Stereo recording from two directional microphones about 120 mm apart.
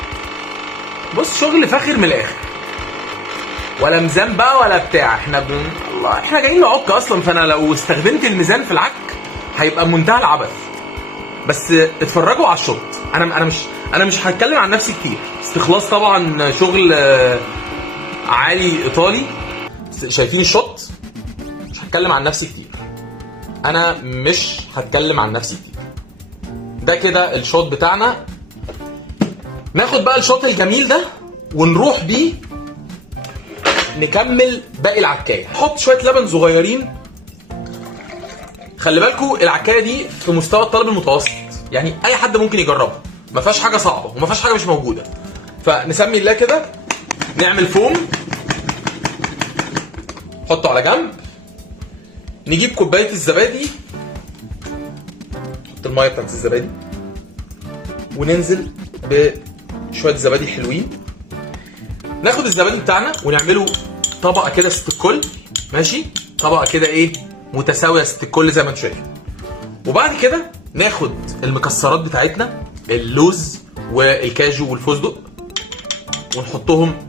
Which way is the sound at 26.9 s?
40° left (ahead or behind).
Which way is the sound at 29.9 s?
35° left (ahead or behind).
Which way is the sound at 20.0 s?
35° left (ahead or behind).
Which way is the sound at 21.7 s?
35° left (ahead or behind).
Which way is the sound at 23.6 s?
35° left (ahead or behind).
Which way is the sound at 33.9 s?
35° left (ahead or behind).